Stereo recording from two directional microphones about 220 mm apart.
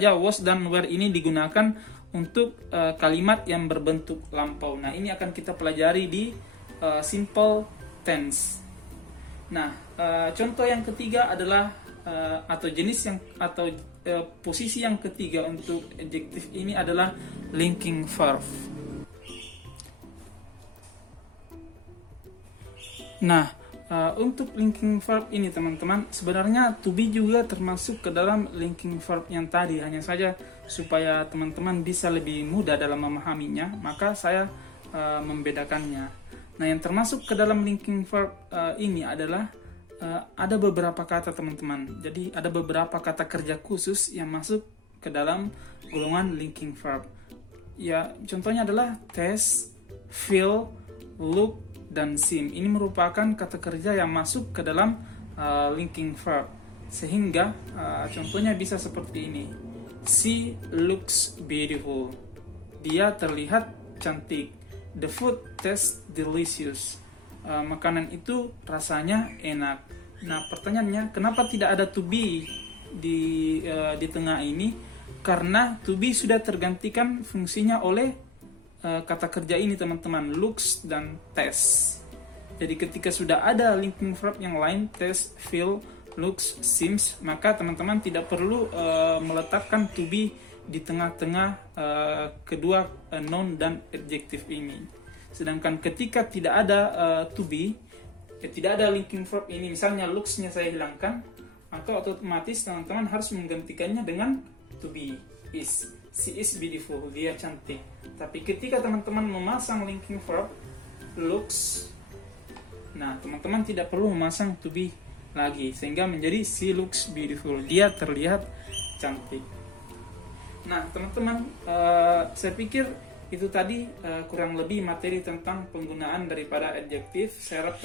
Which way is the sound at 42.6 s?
50° left (ahead or behind).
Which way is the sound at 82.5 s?
50° left (ahead or behind).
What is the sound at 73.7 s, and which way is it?
Speech, 50° left (ahead or behind).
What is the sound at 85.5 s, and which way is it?
Speech, 50° left (ahead or behind).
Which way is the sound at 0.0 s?
50° left (ahead or behind).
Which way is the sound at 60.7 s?
50° left (ahead or behind).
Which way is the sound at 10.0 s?
50° left (ahead or behind).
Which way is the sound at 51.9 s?
50° left (ahead or behind).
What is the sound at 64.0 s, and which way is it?
Speech, 50° left (ahead or behind).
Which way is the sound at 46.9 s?
55° left (ahead or behind).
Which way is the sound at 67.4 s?
50° left (ahead or behind).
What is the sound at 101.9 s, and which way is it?
Speech, 45° left (ahead or behind).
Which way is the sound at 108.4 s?
45° left (ahead or behind).